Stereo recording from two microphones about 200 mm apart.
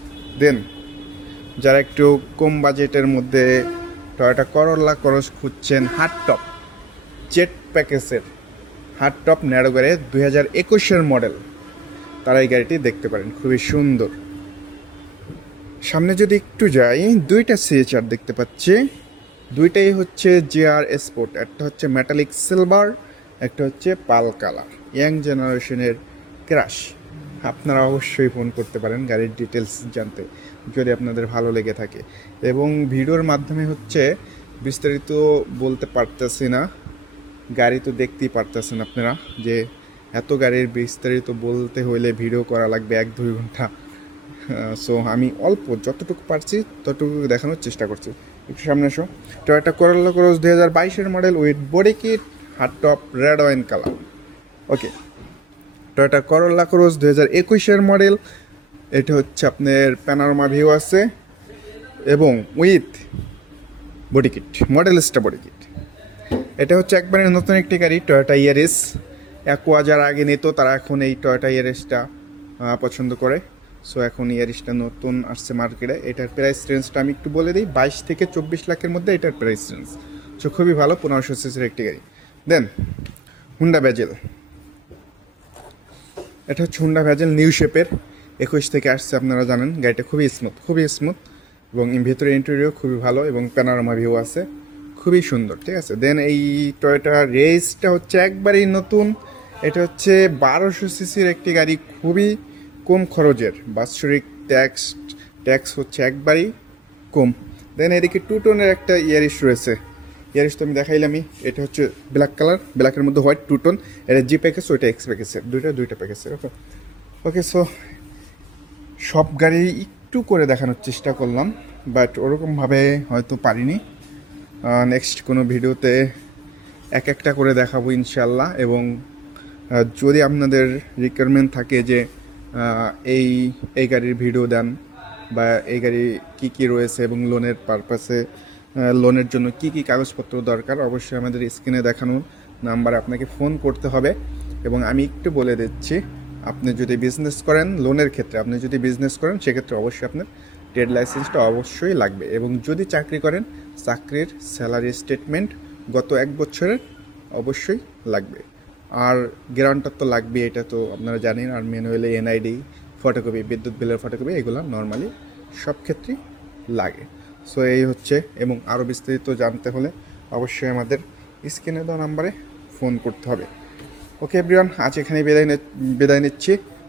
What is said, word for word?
দেন যারা একটু কম বাজেটের মধ্যে টয়োটা করোলা ক্রস খুঁজছেন হার্ড টপ জেট প্যাকেজের হার্ড টপ ন্যারো গ্যারেজ দুই হাজার একুশের মডেল, তারা এই গাড়িটি দেখতে পারেন, খুবই সুন্দর। সামনে যদি একটু যাই, দুইটা সিএচআর দেখতে পাচ্ছি, দুইটাই হচ্ছে জেআর স্পোর্ট, একটা হচ্ছে মেটালিক সিলভার, একটা হচ্ছে পাল কালার, ইয়াং জেনারেশনের ক্রাশ। আপনারা অবশ্যই ফোন করতে পারেন গাড়ির ডিটেলস জানতে যদি আপনাদের ভালো লেগে থাকে, এবং ভিডিওর মাধ্যমে হচ্ছে বিস্তারিত বলতে পারতেছি না, গাড়ি তো দেখতেই পারতেছেন আপনারা যে এত গাড়ির বিস্তারিত বলতে হইলে ভিডিও করা লাগবে এক দুই ঘন্টা। সো আমি অল্প যতটুকু পারছি ততটুকু দেখানোর চেষ্টা করছি। একটু সামনে এসো। টয়োটা করোলা ক্রস দুই হাজার বাইশের model with body kit, hard top, red wine colour. Okay, Toyota Corolla cross দুই হাজার একুশের মডেল, এটা হচ্ছে আপনার প্যানোরামা ভিউ আছে এবং with body kit, Modellista body kit. এটা হচ্ছে একবারে নতুন একটি গাড়ি, টয়োটা ইয়ারিস। অ্যাকোয়া যারা আগে নিত তারা এখন এই টয়োটা ইয়ারিসটা পছন্দ করে। সো এখন ইয়ারিসটা নতুন আসছে মার্কেটে। এটার প্রাইস রেঞ্জটা আমি একটু বলে দিই, বাইশ থেকে চব্বিশ লাখের মধ্যে এটার প্রাইস রেঞ্জ। সো খুবই ভালো, পনেরোশো সিসির একটি গাড়ি। দেন হুন্ডা ভ্যাজেল, এটা হচ্ছে হুন্ডা ভ্যাজেল নিউ শেপের, একুশ থেকে আসছে, আপনারা জানেন। গাড়িটা খুবই স্মুথ, খুবই স্মুথ এবং ভিতরে ইন্টেরিয়র খুবই ভালো এবং প্যানোরামা ভিউ আছে, খুবই সুন্দর, ঠিক আছে। দেন এই টয়োটা রেসটা হচ্ছে একবারেই নতুন, এটা হচ্ছে বারোশো সিসির একটি গাড়ি, খুবই কম খরচের, বাৎসরিক ট্যাক্স ট্যাক্স হচ্ছে একবারই কম। দেন এদিকে টু টোনের একটা ইয়ারিশ রয়েছে, ইয়ারিশ তো আমি দেখাইলামই। এটা হচ্ছে ব্ল্যাক কালার, ব্ল্যাকের মধ্যে হোয়াইট টু টোন, এটা জি প্যাকেজ, ওইটা এক্স প্যাকেজের, দুইটা দুইটা প্যাকেজের। ওকে ওকে সো সব গাড়ি একটু করে দেখানোর চেষ্টা করলাম, বাট ওরকমভাবে হয়তো পারিনি। নেক্সট কোনো ভিডিওতে এক একটা করে দেখাবো ইনশাল্লাহ। এবং যদি আপনাদের রিকোয়ারমেন্ট থাকে যে এই এই গাড়ির ভিডিও দেন বা এই গাড়ি কী কী রয়েছে এবং লোনের পারপাসে লোনের জন্য কি কি কাগজপত্র দরকার, অবশ্যই আমাদের স্ক্রিনে দেখানোর নাম্বারে আপনাকে ফোন করতে হবে। এবং আমি একটু বলে দিচ্ছি, আপনি যদি বিজনেস করেন, লোনের ক্ষেত্রে আপনি যদি বিজনেস করেন সেক্ষেত্রে অবশ্যই আপনার ট্রেড লাইসেন্সটা অবশ্যই লাগবে। এবং যদি চাকরি করেন, চাকরির স্যালারি স্টেটমেন্ট গত এক বছরের অবশ্যই লাগবে। আর গ্যারান্টার তো লাগবে, এটা তো আপনারা জানেন। আর ম্যানুয়ালি এনআইডি, ফটোকপি, বিদ্যুৎ বিলের ফটোকপি, এগুলো নর্মালি সব ক্ষেত্রেই লাগে। সো এই হচ্ছে, এবং আরও বিস্তারিত জানতে হলে অবশ্যই আমাদের স্ক্রিনে দেওয়া নাম্বারে ফোন করতে হবে। ওকে এভরিওয়ান, আজ এখানেই বিদায় বিদায় নিচ্ছি।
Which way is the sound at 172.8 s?
45° right (ahead or behind).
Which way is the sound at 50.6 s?
65° right (ahead or behind).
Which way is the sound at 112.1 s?
50° right (ahead or behind).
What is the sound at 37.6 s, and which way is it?
Speech, 45° right (ahead or behind).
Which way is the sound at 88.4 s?
55° right (ahead or behind).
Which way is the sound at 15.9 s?
45° right (ahead or behind).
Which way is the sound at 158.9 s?
60° right (ahead or behind).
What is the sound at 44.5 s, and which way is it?
Speech, 55° right (ahead or behind).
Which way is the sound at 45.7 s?
45° right (ahead or behind).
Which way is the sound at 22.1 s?
55° right (ahead or behind).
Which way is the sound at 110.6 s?
40° right (ahead or behind).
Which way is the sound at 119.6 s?
40° right (ahead or behind).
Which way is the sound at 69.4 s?
60° right (ahead or behind).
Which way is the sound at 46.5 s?
60° right (ahead or behind).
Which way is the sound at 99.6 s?
45° right (ahead or behind).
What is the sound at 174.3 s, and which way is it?
Speech, 70° right (ahead or behind).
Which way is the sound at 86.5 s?
50° right (ahead or behind).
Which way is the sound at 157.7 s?
90° right.